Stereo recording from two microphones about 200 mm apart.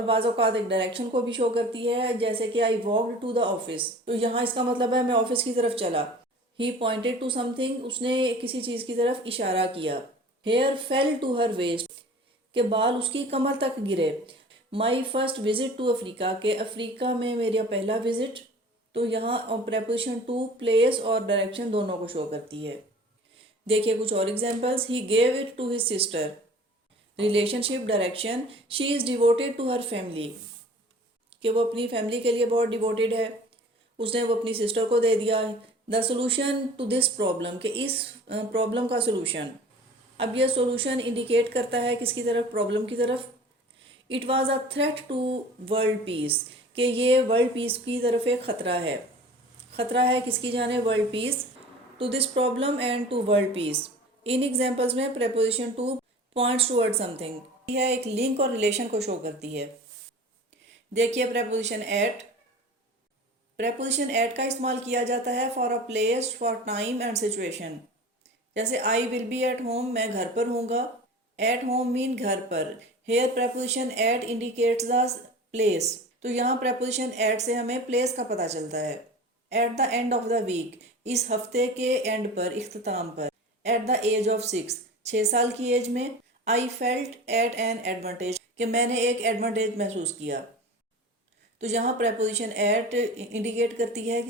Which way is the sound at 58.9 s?
55° right (ahead or behind).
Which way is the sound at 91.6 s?
35° right (ahead or behind).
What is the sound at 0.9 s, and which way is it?
Speech, 25° right (ahead or behind).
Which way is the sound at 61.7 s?
60° right (ahead or behind).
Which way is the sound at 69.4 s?
30° right (ahead or behind).